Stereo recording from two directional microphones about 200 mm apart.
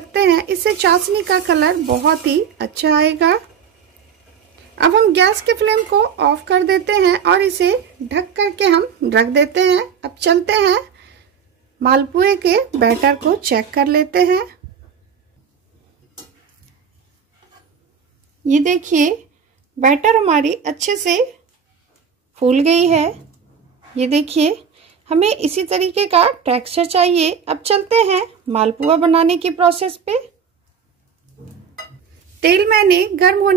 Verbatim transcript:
देखते हैं, इससे चाशनी का कलर बहुत ही अच्छा आएगा। अब हम गैस के फ्लेम को ऑफ कर देते हैं और इसे ढक करके हम रख देते हैं। अब चलते हैं मालपुए के बैटर को चेक कर लेते हैं। ये देखिए बैटर हमारी अच्छे से फूल गई है। ये देखिए हमें इसी तरीके का टेक्सचर चाहिए। अब चलते हैं मालपुआ बनाने की प्रोसेस पे। तेल मैंने गर्म होने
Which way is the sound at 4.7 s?
60° right (ahead or behind).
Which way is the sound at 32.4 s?
50° right (ahead or behind).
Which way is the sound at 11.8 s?
50° right (ahead or behind).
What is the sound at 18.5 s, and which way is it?
A woman's voice, 40° right (ahead or behind).